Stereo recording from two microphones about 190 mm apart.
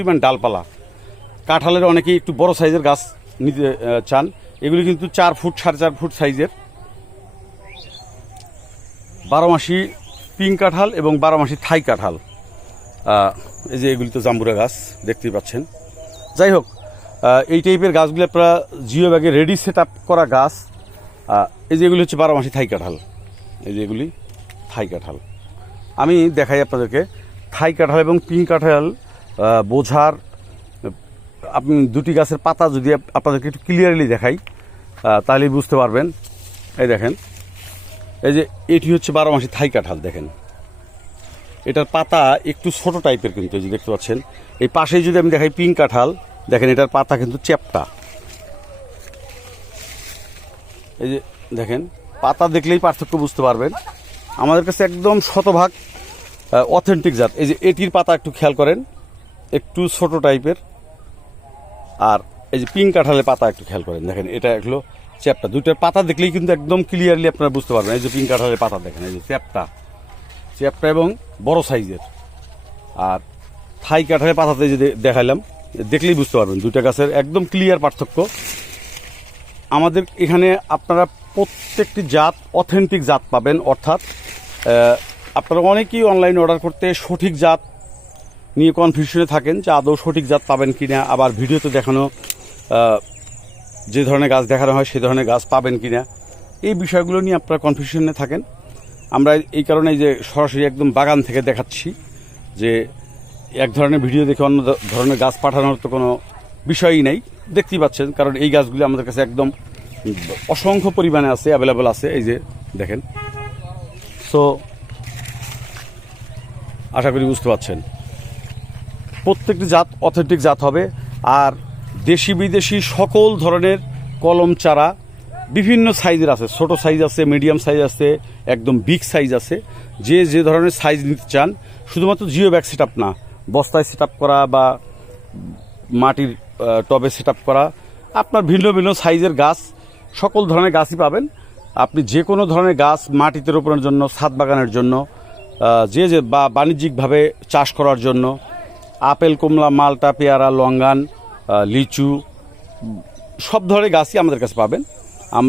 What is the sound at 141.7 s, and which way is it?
Speech, 5° right (ahead or behind).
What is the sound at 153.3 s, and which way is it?
Speech, centre (ahead or behind).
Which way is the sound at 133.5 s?
10° left (ahead or behind).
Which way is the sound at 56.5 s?
Centre (ahead or behind).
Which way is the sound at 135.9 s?
5° right (ahead or behind).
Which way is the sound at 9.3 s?
Centre (ahead or behind).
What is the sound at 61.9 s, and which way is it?
Speech, centre (ahead or behind).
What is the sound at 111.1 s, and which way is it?
Speech, centre (ahead or behind).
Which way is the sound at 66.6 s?
5° left (ahead or behind).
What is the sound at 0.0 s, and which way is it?
A man's voice, centre (ahead or behind).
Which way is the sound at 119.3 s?
10° left (ahead or behind).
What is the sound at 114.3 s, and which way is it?
Speech, 25° left (ahead or behind).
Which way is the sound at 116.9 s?
Centre (ahead or behind).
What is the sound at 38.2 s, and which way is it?
A man's voice, 5° right (ahead or behind).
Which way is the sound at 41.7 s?
Centre (ahead or behind).